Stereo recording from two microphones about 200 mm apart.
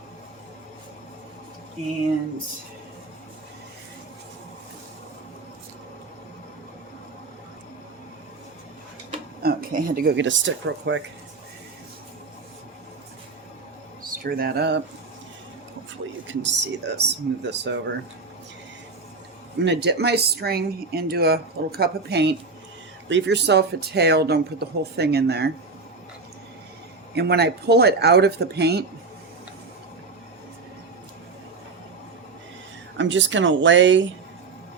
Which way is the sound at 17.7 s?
60° right (ahead or behind).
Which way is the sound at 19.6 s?
55° right (ahead or behind).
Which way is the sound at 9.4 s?
45° right (ahead or behind).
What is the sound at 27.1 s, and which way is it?
Speech, 55° right (ahead or behind).